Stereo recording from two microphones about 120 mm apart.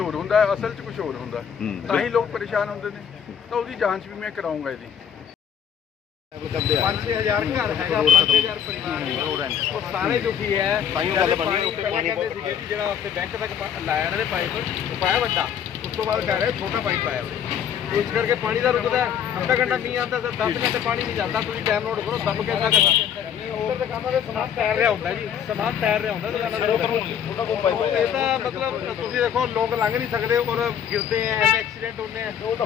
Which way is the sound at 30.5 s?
5° right (ahead or behind).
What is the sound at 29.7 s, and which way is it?
Speech, 20° right (ahead or behind).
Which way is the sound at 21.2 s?
Centre (ahead or behind).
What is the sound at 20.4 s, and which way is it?
Speech, 15° right (ahead or behind).